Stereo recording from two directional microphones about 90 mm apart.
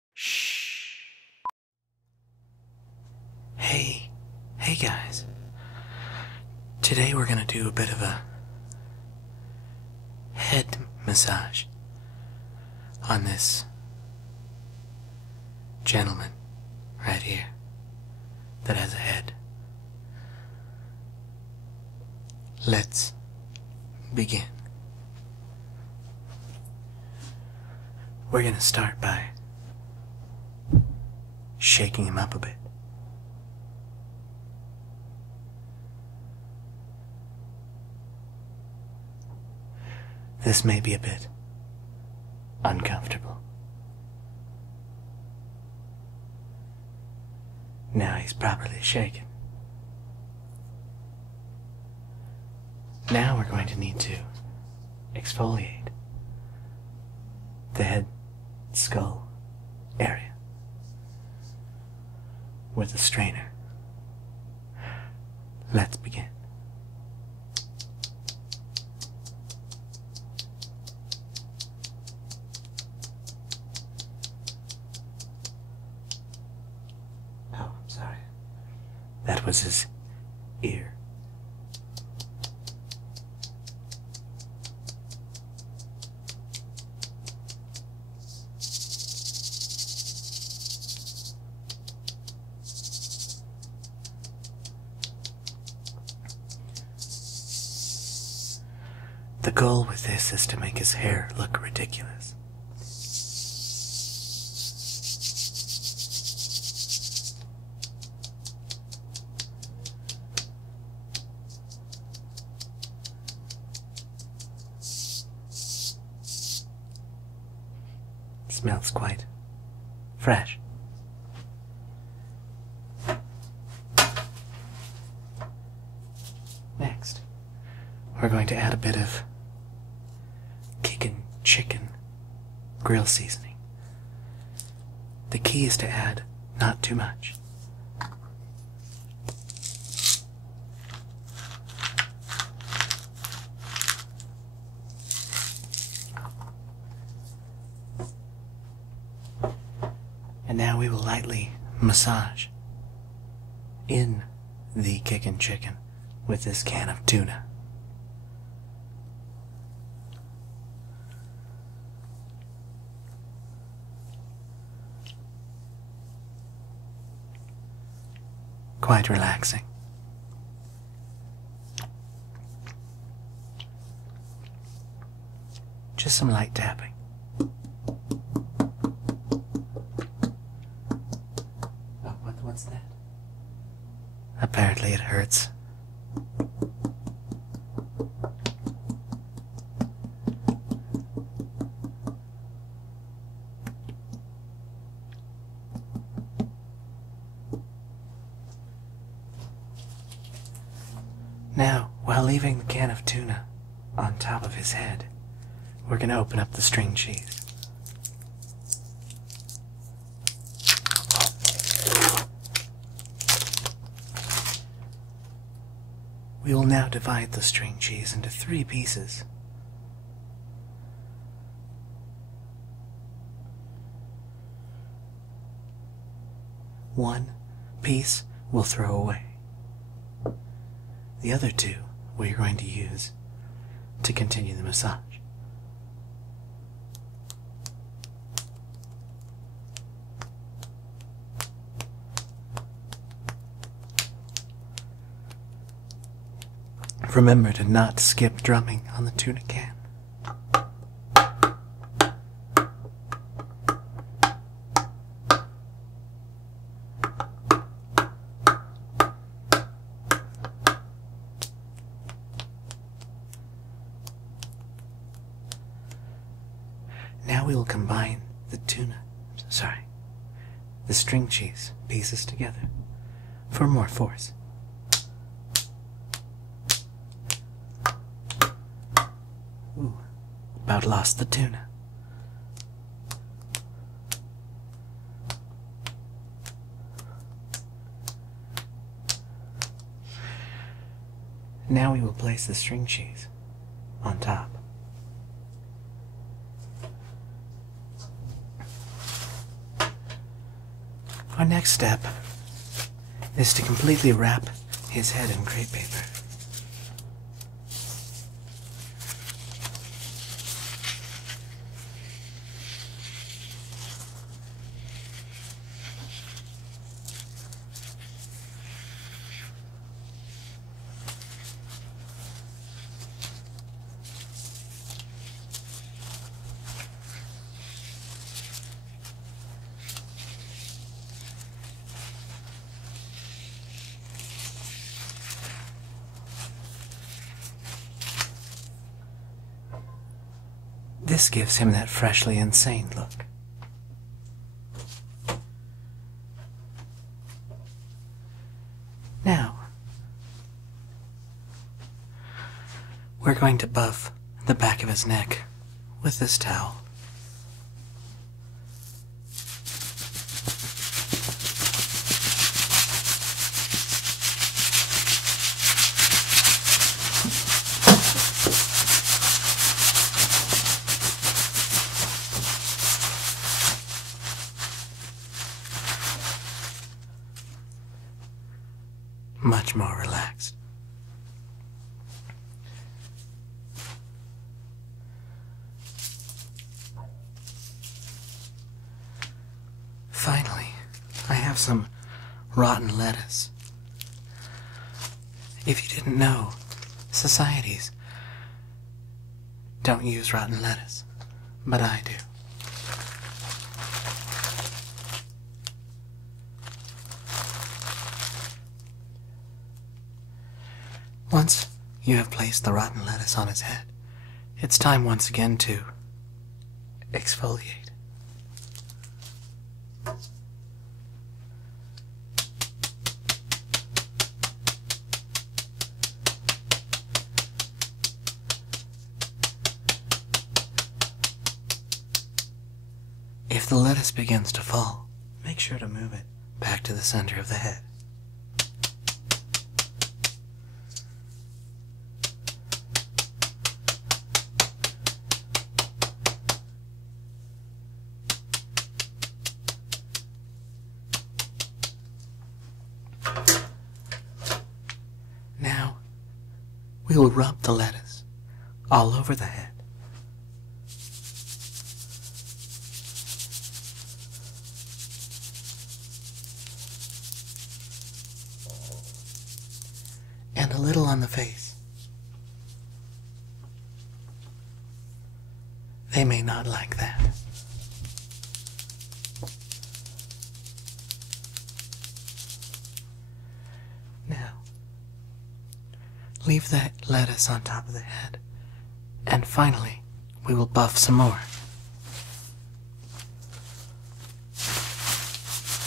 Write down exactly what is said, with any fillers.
Shh. Hey, hey guys. Today we're gonna do a bit of a head massage on this gentleman right here that has a head. Let's begin. We're gonna start by shaking him up a bit. This may be a bit uncomfortable. Now he's properly shaken. Now we're going to need to exfoliate the head skull area with a strainer. Let's begin. Oh, sorry. That was his ear. The goal with this is to make his hair look ridiculous. It smells quite fresh. Next, we're going to add a bit of chicken grill seasoning. The key is to add not too much. And now we will lightly massage in the kickin' chicken with this can of tuna. Quite relaxing. Just some light tapping. Oh, what, what's that? Apparently it hurts. Now, while leaving the can of tuna on top of his head, we're going to open up the string cheese. We will now divide the string cheese into three pieces. One piece we'll throw away. The other two we're going to use to continue the massage. Remember to not skip drumming on the tuna can. Now we will combine the tuna, sorry, the string cheese pieces together for more force. Ooh, about lost the tuna. Now we will place the string cheese on top. Our next step is to completely wrap his head in crepe paper. This gives him that freshly insane look. Now, we're going to buff the back of his neck with this towel. Much more relaxed. Finally, I have some rotten lettuce. If you didn't know, societies don't use rotten lettuce, but I do. Once you have placed the rotten lettuce on his head, it's time once again to exfoliate. If the lettuce begins to fall, make sure to move it back to the center of the head. Now, we will rub the lettuce all over the head. And a little on the face. They may not like that. Now, leave that lettuce on top of the head, and finally, we will buff some more.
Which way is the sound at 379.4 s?
35° left (ahead or behind).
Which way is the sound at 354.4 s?
35° left (ahead or behind).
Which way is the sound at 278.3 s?
Centre (ahead or behind).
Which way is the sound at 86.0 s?
Centre (ahead or behind).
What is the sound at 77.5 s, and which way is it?
Whispering, 20° right (ahead or behind).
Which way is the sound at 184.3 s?
30° right (ahead or behind).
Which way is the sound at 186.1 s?
Centre (ahead or behind).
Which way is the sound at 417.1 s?
30° left (ahead or behind).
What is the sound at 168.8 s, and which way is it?
Speech, 35° right (ahead or behind).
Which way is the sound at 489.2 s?
30° left (ahead or behind).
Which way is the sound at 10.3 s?
35° left (ahead or behind).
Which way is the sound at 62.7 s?
20° right (ahead or behind).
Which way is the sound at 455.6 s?
35° left (ahead or behind).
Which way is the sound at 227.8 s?
30° right (ahead or behind).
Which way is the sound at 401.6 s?
35° left (ahead or behind).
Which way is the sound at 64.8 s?
20° right (ahead or behind).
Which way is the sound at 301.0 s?
25° right (ahead or behind).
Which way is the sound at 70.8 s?
5° left (ahead or behind).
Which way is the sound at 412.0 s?
35° left (ahead or behind).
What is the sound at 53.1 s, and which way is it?
Speech, 15° right (ahead or behind).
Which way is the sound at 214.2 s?
25° right (ahead or behind).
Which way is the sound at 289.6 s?
Centre (ahead or behind).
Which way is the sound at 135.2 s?
25° right (ahead or behind).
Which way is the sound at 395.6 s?
35° left (ahead or behind).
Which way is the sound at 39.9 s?
25° right (ahead or behind).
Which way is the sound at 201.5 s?
40° right (ahead or behind).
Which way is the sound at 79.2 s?
25° right (ahead or behind).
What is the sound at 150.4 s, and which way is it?
Speech, 35° right (ahead or behind).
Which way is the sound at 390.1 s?
30° left (ahead or behind).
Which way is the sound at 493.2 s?
5° right (ahead or behind).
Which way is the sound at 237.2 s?
Centre (ahead or behind).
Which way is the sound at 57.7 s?
25° right (ahead or behind).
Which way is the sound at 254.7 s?
Centre (ahead or behind).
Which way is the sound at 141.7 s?
5° right (ahead or behind).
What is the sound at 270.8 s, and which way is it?
Speech, 30° right (ahead or behind).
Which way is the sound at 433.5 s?
35° left (ahead or behind).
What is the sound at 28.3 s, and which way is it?
Speech, 35° right (ahead or behind).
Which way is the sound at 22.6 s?
35° left (ahead or behind).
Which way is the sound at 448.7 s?
Centre (ahead or behind).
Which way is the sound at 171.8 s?
Centre (ahead or behind).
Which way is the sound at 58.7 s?
20° right (ahead or behind).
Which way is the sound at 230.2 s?
25° left (ahead or behind).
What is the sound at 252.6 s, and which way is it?
Finger snapping, centre (ahead or behind).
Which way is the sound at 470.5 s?
30° left (ahead or behind).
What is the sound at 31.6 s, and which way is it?
Speech, 30° right (ahead or behind).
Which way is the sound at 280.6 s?
30° right (ahead or behind).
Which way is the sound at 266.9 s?
35° right (ahead or behind).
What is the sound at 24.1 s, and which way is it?
Speech, 35° left (ahead or behind).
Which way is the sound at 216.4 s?
35° right (ahead or behind).